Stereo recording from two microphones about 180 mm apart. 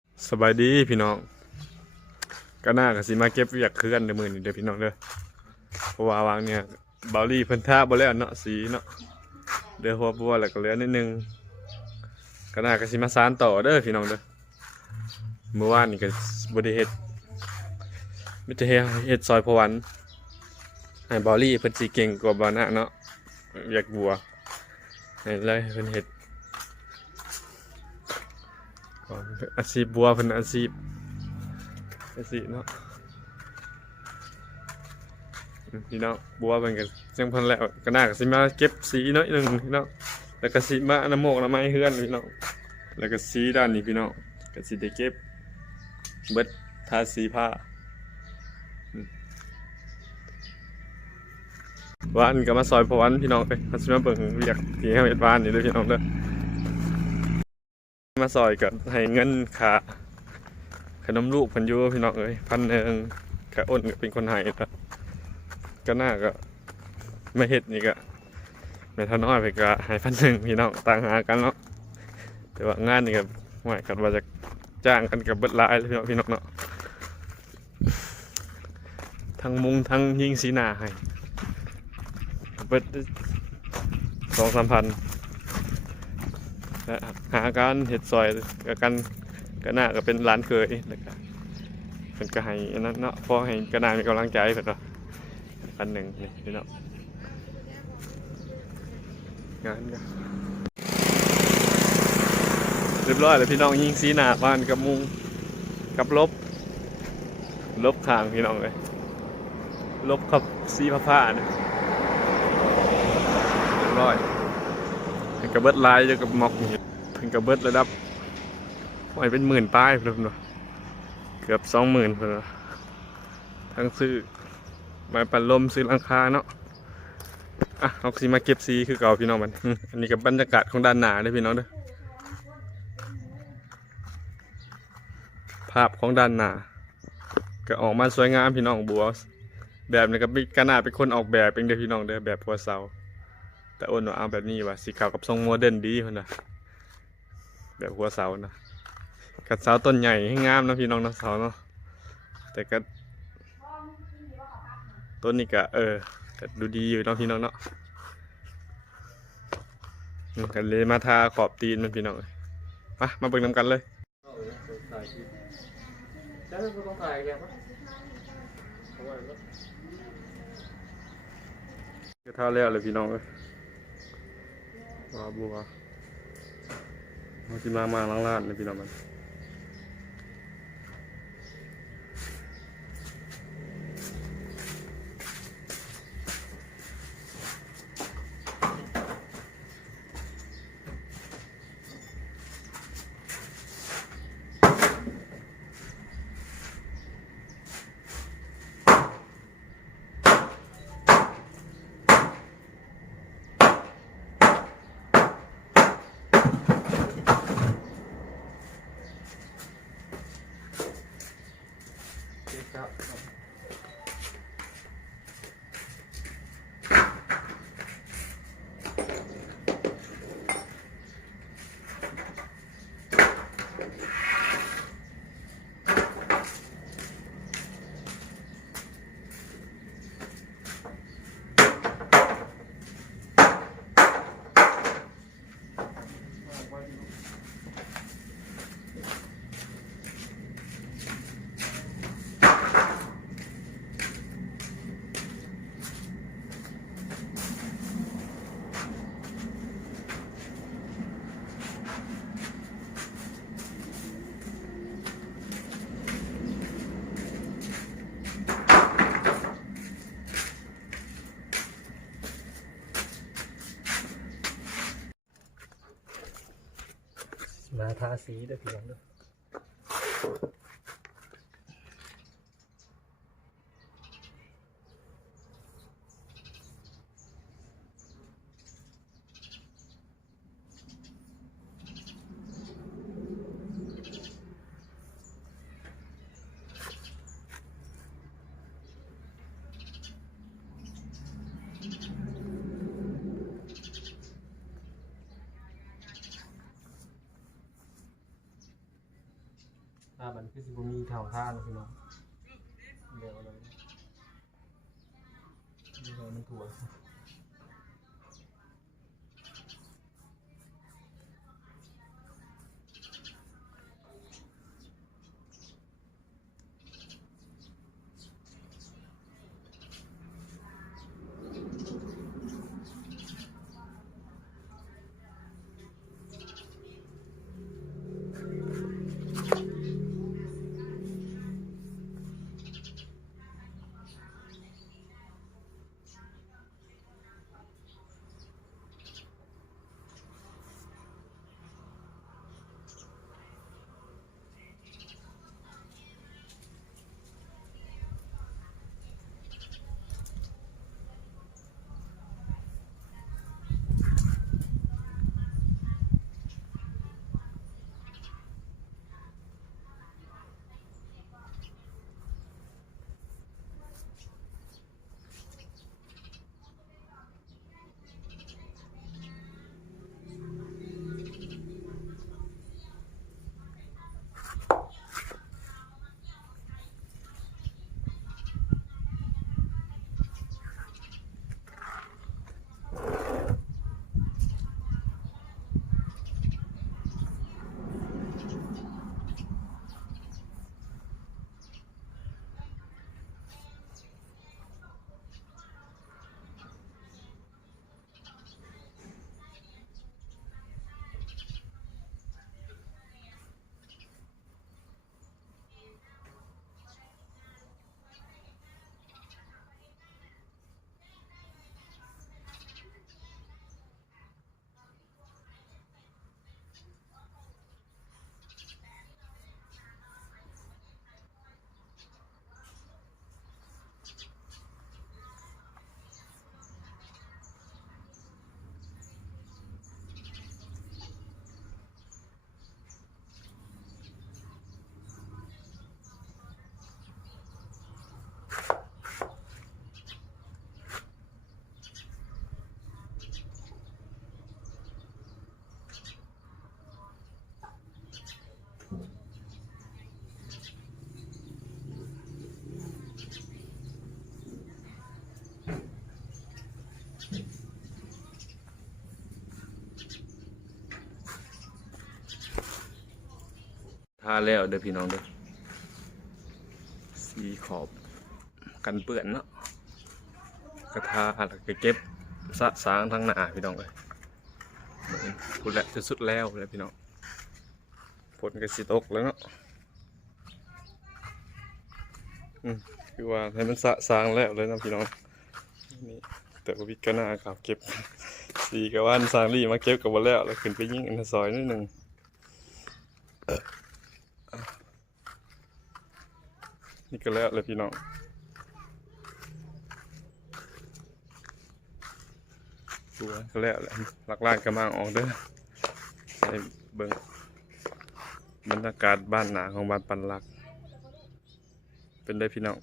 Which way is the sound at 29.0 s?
5° right (ahead or behind).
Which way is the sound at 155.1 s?
Centre (ahead or behind).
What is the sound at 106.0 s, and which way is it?
Speech, centre (ahead or behind).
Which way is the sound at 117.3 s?
Centre (ahead or behind).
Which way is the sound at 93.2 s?
Centre (ahead or behind).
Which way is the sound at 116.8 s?
45° left (ahead or behind).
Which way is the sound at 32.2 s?
5° left (ahead or behind).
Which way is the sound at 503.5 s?
5° left (ahead or behind).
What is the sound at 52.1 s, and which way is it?
Speech, 5° left (ahead or behind).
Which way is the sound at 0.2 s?
5° left (ahead or behind).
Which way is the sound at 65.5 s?
5° left (ahead or behind).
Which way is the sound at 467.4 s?
15° left (ahead or behind).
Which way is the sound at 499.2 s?
Centre (ahead or behind).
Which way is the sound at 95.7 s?
15° left (ahead or behind).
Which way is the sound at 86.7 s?
Centre (ahead or behind).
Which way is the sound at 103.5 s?
5° left (ahead or behind).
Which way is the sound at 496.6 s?
Centre (ahead or behind).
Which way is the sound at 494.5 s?
Centre (ahead or behind).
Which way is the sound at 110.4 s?
35° left (ahead or behind).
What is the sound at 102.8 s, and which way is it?
Vehicle, 15° left (ahead or behind).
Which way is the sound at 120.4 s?
40° left (ahead or behind).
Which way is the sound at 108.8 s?
35° left (ahead or behind).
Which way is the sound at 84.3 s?
5° left (ahead or behind).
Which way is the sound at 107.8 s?
Centre (ahead or behind).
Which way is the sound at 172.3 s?
5° right (ahead or behind).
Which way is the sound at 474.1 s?
5° left (ahead or behind).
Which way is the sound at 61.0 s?
Centre (ahead or behind).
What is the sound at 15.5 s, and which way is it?
Speech, 10° left (ahead or behind).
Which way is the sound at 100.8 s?
50° right (ahead or behind).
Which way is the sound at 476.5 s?
5° left (ahead or behind).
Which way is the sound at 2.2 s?
5° left (ahead or behind).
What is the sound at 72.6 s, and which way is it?
Speech, centre (ahead or behind).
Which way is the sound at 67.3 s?
Centre (ahead or behind).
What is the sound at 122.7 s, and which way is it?
Clip-clop, 30° left (ahead or behind).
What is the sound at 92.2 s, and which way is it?
Speech, 5° right (ahead or behind).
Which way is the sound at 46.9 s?
Centre (ahead or behind).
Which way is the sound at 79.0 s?
5° left (ahead or behind).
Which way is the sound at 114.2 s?
10° right (ahead or behind).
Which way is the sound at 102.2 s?
Centre (ahead or behind).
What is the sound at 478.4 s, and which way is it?
Speech, 5° left (ahead or behind).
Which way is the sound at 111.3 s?
35° left (ahead or behind).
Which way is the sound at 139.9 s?
Centre (ahead or behind).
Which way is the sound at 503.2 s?
20° left (ahead or behind).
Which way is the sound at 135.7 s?
5° left (ahead or behind).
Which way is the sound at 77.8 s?
5° right (ahead or behind).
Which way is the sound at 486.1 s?
Centre (ahead or behind).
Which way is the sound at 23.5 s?
Centre (ahead or behind).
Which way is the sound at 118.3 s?
40° left (ahead or behind).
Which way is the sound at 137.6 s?
5° left (ahead or behind).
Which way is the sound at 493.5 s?
Centre (ahead or behind).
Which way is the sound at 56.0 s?
50° right (ahead or behind).